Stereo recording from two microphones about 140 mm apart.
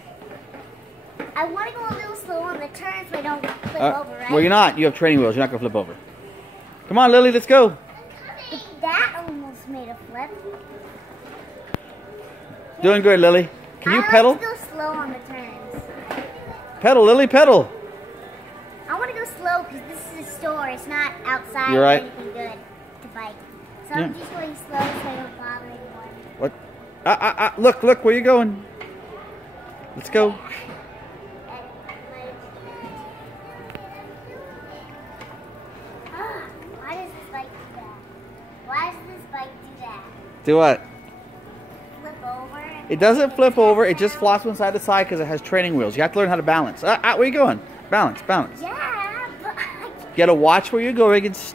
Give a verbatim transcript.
I want to go a little slow on the turns so I don't flip uh, over, right? Well, you're not. You have training wheels. You're not going to flip over. Come on, Lily, let's go. That almost made a flip. Doing good, Lily. Can you I pedal? I like to go slow on the turns. Pedal, Lily, pedal. I want to go slow because this is a store. It's not outside You're right. or anything good to bike. So yeah. I'm just going slow so I don't bother anyone. What? Ah, ah, ah, look, look, where you going? Let's go. Why does this bike do that? Why does this bike do that? Do what? Flip over. It doesn't flip over. It just flops from side to side because it has training wheels. You have to learn how to balance. Ah, ah, where you going? Balance, balance. Yeah, but I... You got to watch where you're going and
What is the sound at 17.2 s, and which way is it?
A woman's voice, 10° left (ahead or behind).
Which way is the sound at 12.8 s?
10° left (ahead or behind).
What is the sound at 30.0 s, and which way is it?
A woman's voice, 10° left (ahead or behind).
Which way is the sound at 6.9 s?
10° left (ahead or behind).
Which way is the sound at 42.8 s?
5° left (ahead or behind).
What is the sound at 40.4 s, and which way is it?
Speech, centre (ahead or behind).